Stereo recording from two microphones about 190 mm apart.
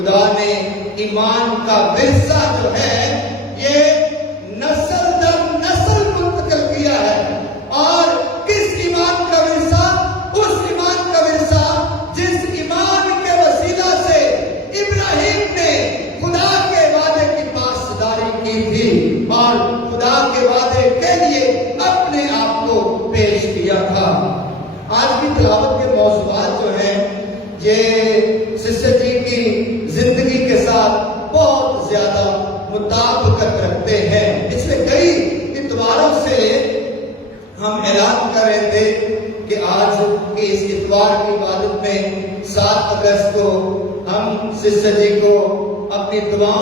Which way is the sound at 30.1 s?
60° left (ahead or behind).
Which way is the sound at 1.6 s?
60° left (ahead or behind).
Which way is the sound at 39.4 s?
60° left (ahead or behind).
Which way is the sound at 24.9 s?
60° left (ahead or behind).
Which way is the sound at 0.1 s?
60° left (ahead or behind).